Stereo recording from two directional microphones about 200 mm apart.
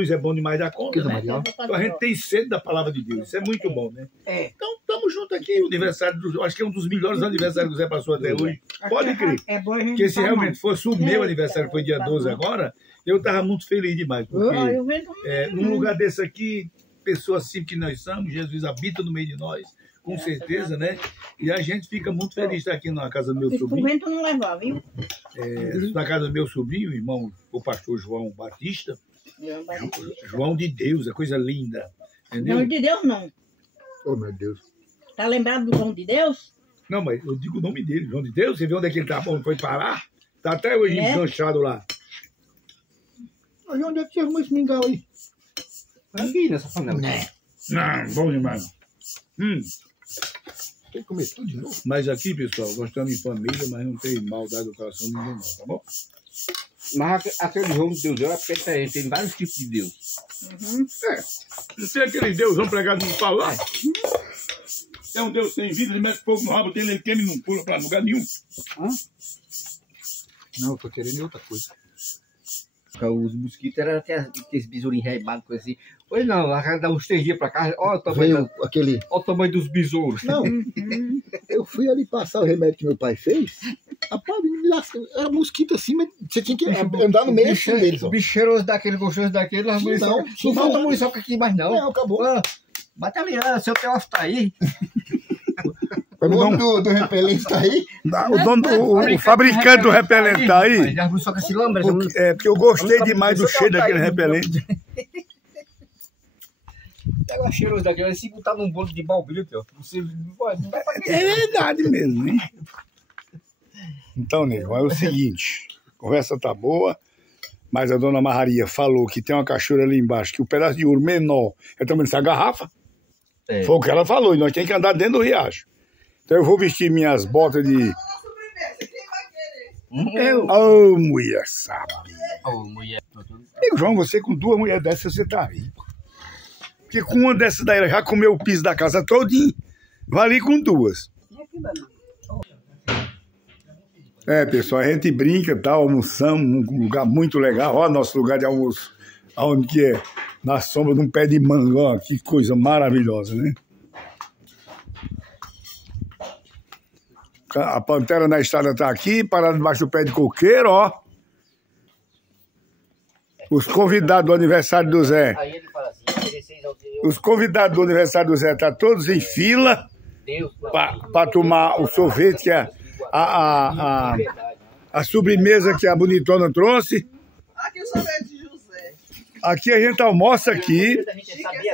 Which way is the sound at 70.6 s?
20° right (ahead or behind).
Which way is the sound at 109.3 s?
10° left (ahead or behind).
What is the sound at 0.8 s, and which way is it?
Speech, 20° right (ahead or behind).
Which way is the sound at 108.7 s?
Centre (ahead or behind).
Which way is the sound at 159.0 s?
Centre (ahead or behind).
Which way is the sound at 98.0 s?
5° right (ahead or behind).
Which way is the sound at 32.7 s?
25° left (ahead or behind).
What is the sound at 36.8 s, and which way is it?
Speech, 5° right (ahead or behind).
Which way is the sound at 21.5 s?
Centre (ahead or behind).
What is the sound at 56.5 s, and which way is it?
Speech, 10° right (ahead or behind).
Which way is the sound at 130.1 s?
10° right (ahead or behind).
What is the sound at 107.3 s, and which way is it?
Speech, 35° right (ahead or behind).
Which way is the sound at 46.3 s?
10° right (ahead or behind).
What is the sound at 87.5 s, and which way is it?
Speech, 20° right (ahead or behind).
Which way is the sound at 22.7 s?
Centre (ahead or behind).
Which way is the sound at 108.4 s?
10° right (ahead or behind).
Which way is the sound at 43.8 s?
15° right (ahead or behind).